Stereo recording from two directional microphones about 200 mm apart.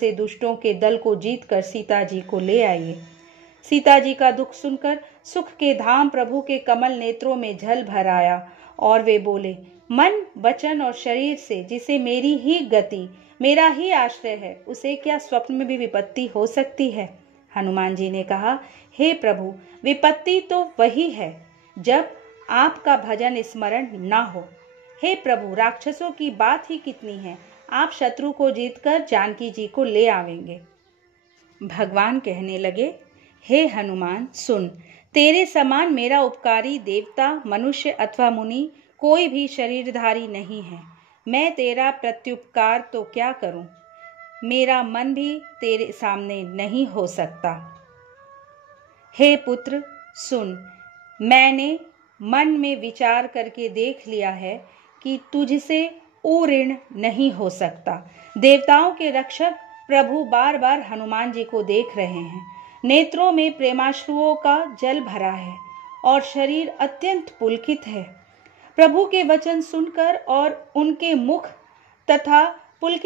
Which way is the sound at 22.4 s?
40° right (ahead or behind).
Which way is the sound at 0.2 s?
35° right (ahead or behind).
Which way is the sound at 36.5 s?
45° right (ahead or behind).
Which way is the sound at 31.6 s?
50° right (ahead or behind).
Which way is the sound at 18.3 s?
40° right (ahead or behind).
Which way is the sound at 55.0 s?
45° right (ahead or behind).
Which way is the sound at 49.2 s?
45° right (ahead or behind).